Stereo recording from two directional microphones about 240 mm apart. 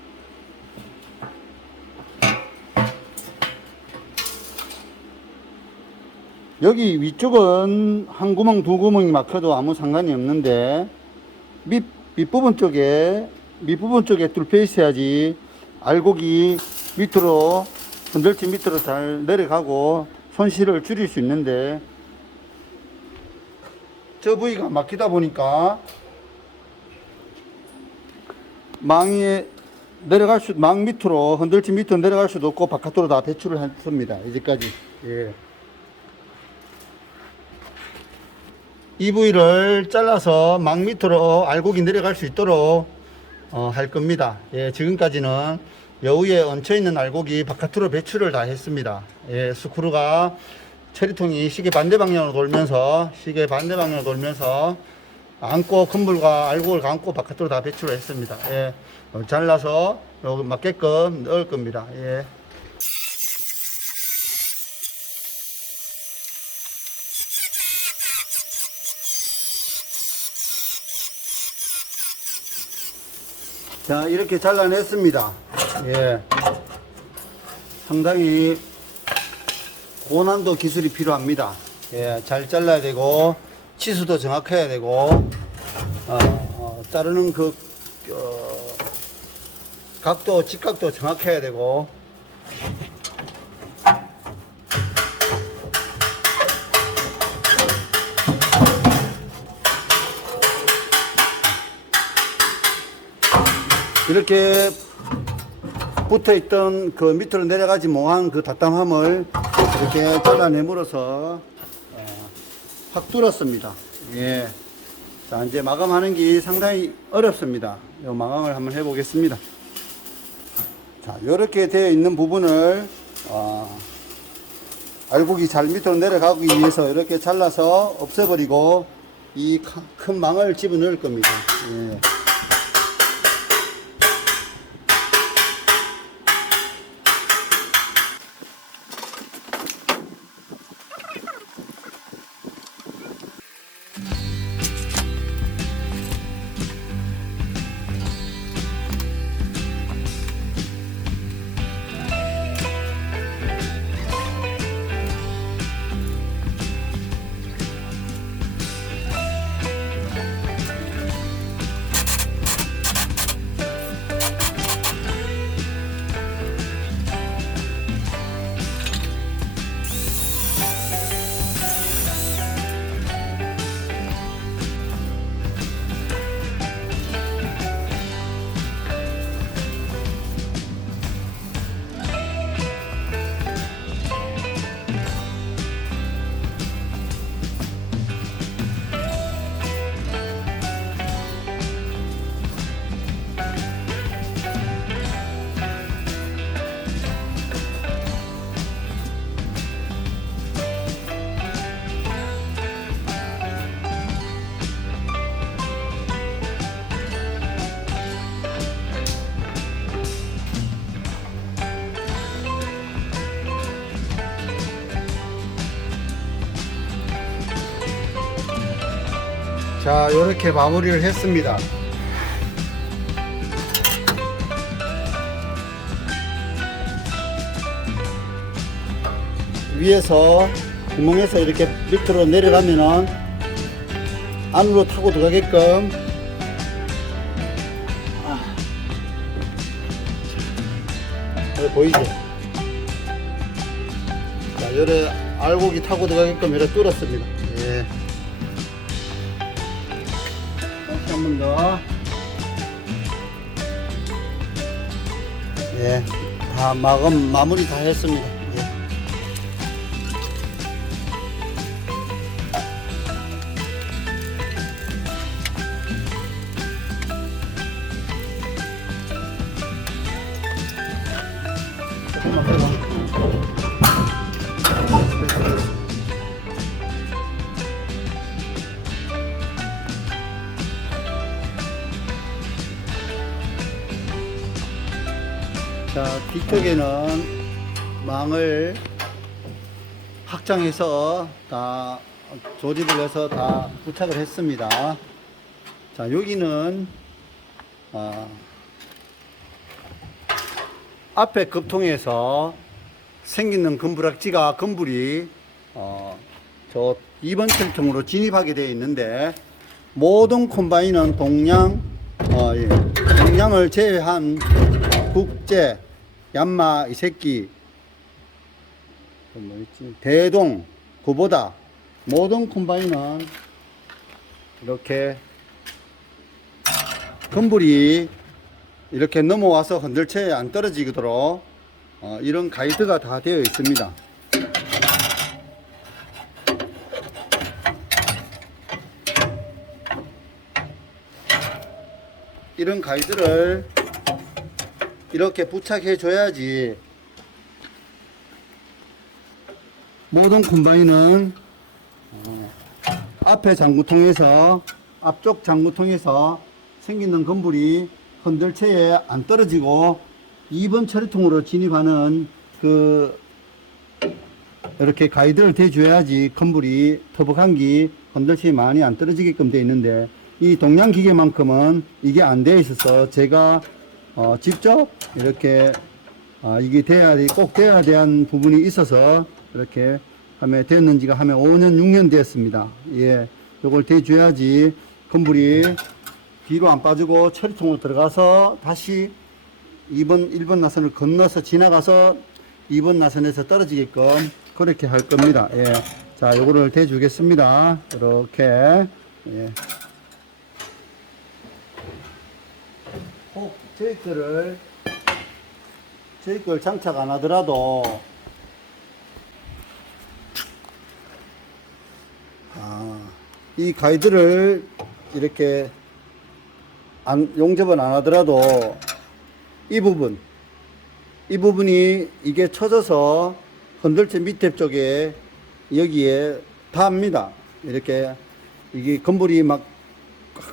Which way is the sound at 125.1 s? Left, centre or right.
Centre.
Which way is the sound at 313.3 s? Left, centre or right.
Centre.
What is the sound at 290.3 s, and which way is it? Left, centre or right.
Speech, centre.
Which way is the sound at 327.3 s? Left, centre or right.
Centre.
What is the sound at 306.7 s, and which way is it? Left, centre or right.
Speech, centre.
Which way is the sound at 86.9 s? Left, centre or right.
Centre.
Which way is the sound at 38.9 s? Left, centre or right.
Centre.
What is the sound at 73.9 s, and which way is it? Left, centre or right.
Speech, centre.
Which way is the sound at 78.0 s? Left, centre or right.
Centre.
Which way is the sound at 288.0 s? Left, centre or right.
Centre.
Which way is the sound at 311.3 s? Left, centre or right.
Centre.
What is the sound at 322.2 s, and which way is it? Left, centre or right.
Speech, centre.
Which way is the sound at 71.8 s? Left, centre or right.
Centre.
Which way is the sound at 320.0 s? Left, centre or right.
Centre.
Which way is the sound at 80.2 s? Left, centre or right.
Centre.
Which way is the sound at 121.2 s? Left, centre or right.
Centre.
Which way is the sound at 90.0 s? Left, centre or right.
Centre.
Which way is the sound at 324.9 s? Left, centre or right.
Centre.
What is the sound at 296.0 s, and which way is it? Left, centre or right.
Speech, centre.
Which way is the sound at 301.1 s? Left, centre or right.
Centre.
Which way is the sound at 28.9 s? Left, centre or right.
Centre.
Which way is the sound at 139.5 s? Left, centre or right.
Centre.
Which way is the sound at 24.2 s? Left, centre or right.
Centre.